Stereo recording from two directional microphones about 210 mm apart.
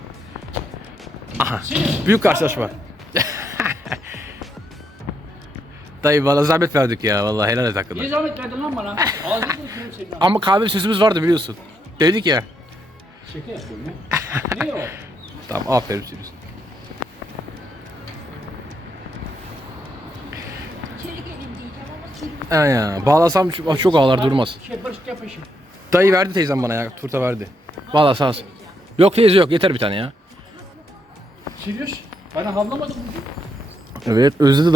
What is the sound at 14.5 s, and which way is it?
A man's voice, 15° right (ahead or behind).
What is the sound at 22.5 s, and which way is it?
Speech, 15° right (ahead or behind).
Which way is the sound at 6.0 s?
15° right (ahead or behind).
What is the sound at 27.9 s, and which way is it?
A man's voice, 25° right (ahead or behind).